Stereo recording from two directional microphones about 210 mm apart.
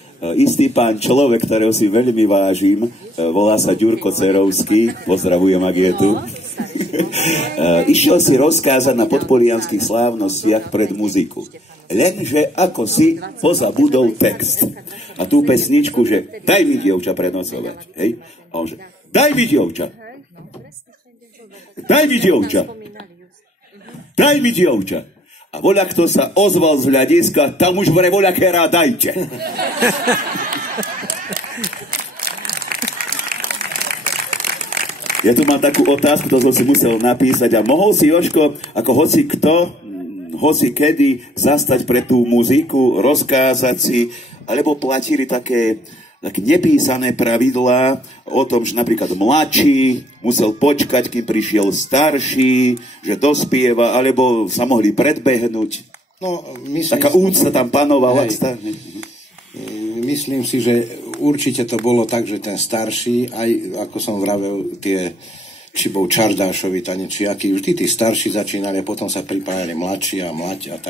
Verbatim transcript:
Istý pán človek, ktorého si veľmi vážim, volá sa Ďurko Cerovský, pozdravujem, ak je tu. Išiel si rozkázať na podpolianských slávnostiach pred muziku. Lenže ako si pozabudol text. A tú pesničku, že daj mi dievča prenosovať. Hej? A on že, daj mi dievča. Daj mi dievča. Daj mi dievča. A voľa, kto sa ozval z hľadiska, tam už vre voľa, kera, dajte. Ja tu mám takú otázku, to som si musel napísať. A mohol si, Jožko, ako hoci kto, hoci kedy, zastať pre tú muziku, rozkázať si, alebo platili také tak nepísané pravidlá o tom, že napríklad mladší musel počkať, kým prišiel starší, že dospieva, alebo sa mohli predbehnúť. No, myslím, taká úcta tam panovala. Hej, myslím si, že určite to bolo tak, že ten starší, aj ako som vravel, tie, či bol Čardášovi tanec, či aký, vždy tí starší začínali a potom sa pripájali mladší a mladší a tak.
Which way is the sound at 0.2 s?
30° left (ahead or behind).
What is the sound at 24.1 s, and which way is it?
Speech, 30° left (ahead or behind).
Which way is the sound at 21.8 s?
30° left (ahead or behind).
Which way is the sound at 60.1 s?
30° left (ahead or behind).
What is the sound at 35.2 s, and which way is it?
Speech, 40° left (ahead or behind).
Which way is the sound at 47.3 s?
35° left (ahead or behind).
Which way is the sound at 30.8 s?
45° right (ahead or behind).